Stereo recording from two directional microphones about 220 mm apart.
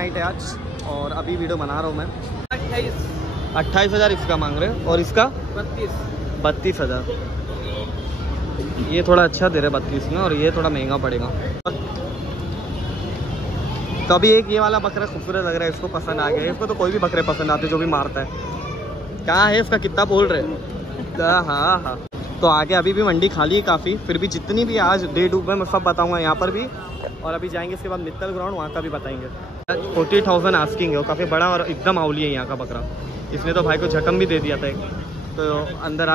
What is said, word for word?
Night है आज और अभी वीडियो बना रहा हूँ मैं। अट्ठाईस अट्ठाईस हज़ार इसका मांग रहे हैं और इसका बत्तीस बत्तीस हज़ार। ये थोड़ा अच्छा दे रहे बत्तीस में और ये थोड़ा महंगा पड़ेगा। तो अभी एक ये वाला बकरा खूबसूरत लग रहा है, इसको पसंद आ गया है। इसको तो कोई भी बकरे पसंद आते जो भी मारता है। कहाँ है इसका, कितना बोल रहे? हाँ हाँ। तो आगे अभी भी मंडी खाली है काफ़ी, फिर भी जितनी भी आज डे टू में मैं सब बताऊंगा यहाँ पर भी। और अभी जाएंगे इसके बाद मित्तल ग्राउंड, वहाँ का भी बताएंगे। फोर्टी थाउजेंड आस्किंग है, वो काफ़ी बड़ा और एकदम आउली है यहाँ का बकरा। इसने तो भाई को झकम भी दे दिया था एक, तो अंदर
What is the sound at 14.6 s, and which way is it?
A man's voice, centre (ahead or behind).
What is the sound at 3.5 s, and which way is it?
Speech, centre (ahead or behind).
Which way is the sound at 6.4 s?
10° left (ahead or behind).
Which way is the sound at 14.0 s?
15° left (ahead or behind).